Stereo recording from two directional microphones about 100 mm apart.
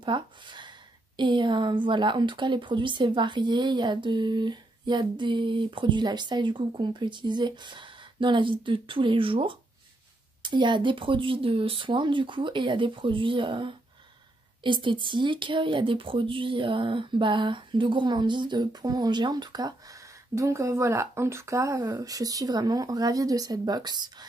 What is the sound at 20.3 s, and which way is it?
Speech, 30° right (ahead or behind).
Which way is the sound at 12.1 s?
55° right (ahead or behind).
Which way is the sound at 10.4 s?
50° right (ahead or behind).